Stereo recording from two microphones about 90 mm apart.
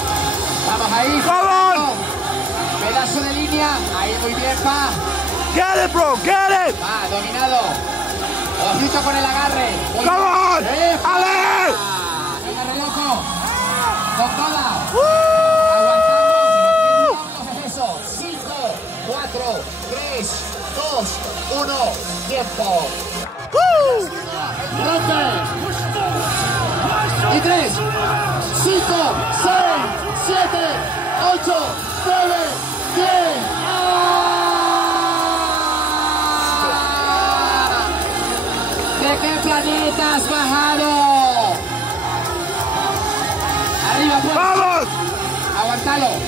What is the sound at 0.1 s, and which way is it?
Music, 15° right (ahead or behind).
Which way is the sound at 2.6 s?
15° right (ahead or behind).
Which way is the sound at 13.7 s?
20° right (ahead or behind).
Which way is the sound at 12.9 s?
20° right (ahead or behind).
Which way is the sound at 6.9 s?
15° right (ahead or behind).